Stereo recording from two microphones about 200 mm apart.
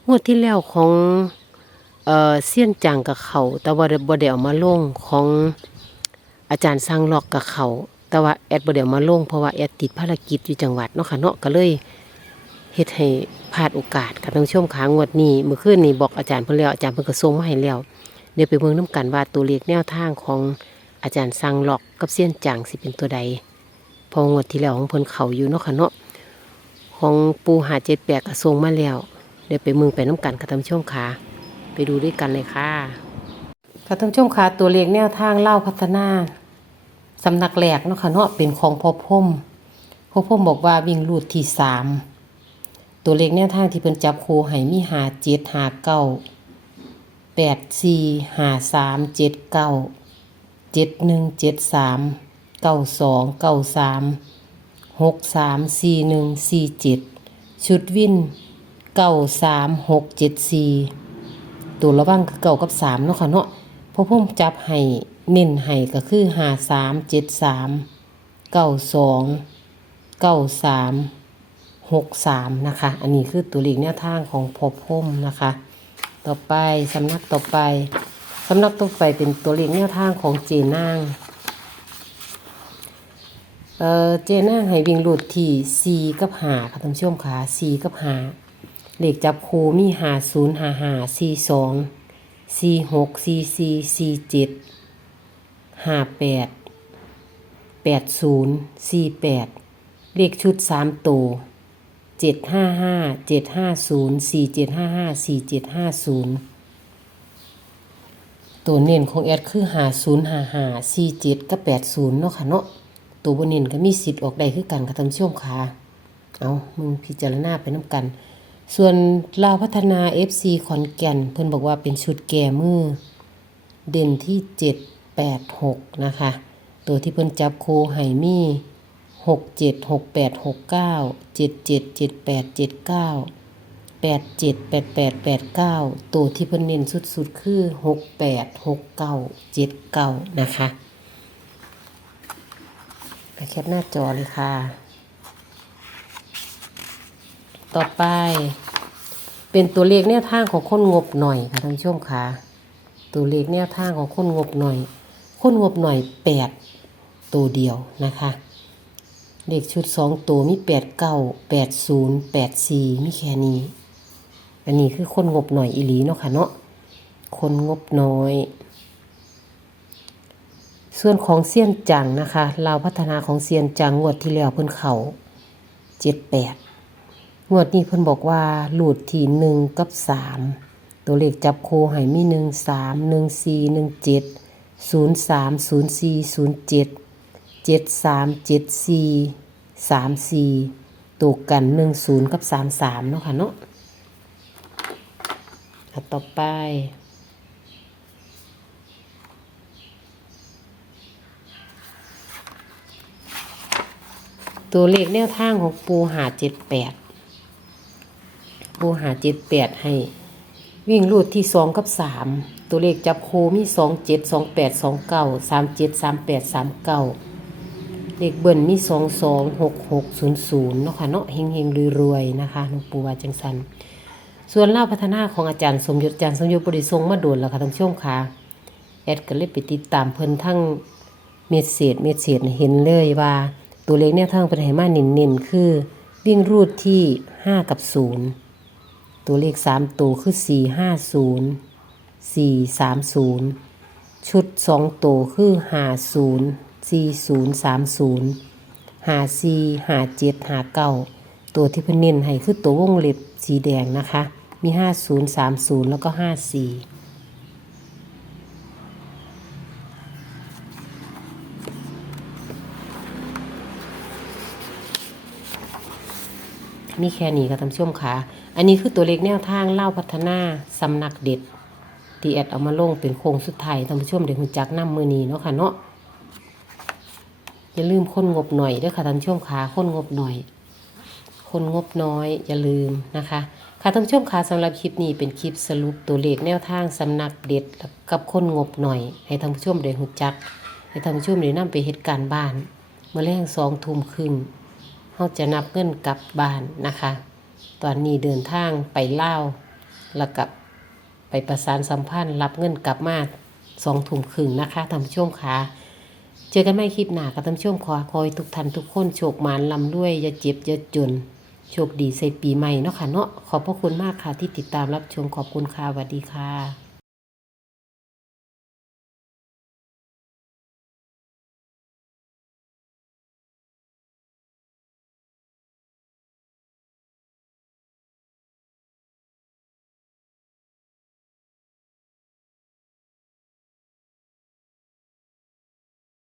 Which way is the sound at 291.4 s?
5° right (ahead or behind).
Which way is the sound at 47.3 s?
20° right (ahead or behind).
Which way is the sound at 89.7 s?
10° right (ahead or behind).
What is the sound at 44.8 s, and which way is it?
A woman's voice, 20° right (ahead or behind).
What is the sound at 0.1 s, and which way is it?
Speech, centre (ahead or behind).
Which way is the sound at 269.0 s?
5° right (ahead or behind).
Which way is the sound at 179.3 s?
15° right (ahead or behind).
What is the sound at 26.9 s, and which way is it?
A woman's voice, centre (ahead or behind).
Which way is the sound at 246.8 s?
15° right (ahead or behind).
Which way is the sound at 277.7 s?
10° right (ahead or behind).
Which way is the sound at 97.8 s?
10° right (ahead or behind).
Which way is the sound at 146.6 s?
15° left (ahead or behind).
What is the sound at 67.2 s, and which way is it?
A woman's voice, 20° right (ahead or behind).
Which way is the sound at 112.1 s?
15° right (ahead or behind).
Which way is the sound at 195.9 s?
Centre (ahead or behind).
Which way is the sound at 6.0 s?
Centre (ahead or behind).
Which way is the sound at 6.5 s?
Centre (ahead or behind).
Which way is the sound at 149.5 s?
10° right (ahead or behind).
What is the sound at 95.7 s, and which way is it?
Speech, 10° right (ahead or behind).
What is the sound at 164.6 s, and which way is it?
A woman's voice, 10° right (ahead or behind).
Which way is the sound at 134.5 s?
25° right (ahead or behind).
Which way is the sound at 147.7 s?
5° right (ahead or behind).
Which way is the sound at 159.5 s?
20° right (ahead or behind).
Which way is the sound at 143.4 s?
15° right (ahead or behind).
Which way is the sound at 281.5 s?
Centre (ahead or behind).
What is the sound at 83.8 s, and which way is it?
A woman's voice, 10° right (ahead or behind).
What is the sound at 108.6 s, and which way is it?
Speech, 30° right (ahead or behind).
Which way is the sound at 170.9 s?
10° right (ahead or behind).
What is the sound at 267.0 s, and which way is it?
A woman's voice, 5° right (ahead or behind).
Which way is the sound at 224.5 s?
5° right (ahead or behind).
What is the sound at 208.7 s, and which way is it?
A woman's voice, 10° right (ahead or behind).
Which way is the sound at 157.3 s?
20° right (ahead or behind).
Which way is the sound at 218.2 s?
10° right (ahead or behind).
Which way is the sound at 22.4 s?
Centre (ahead or behind).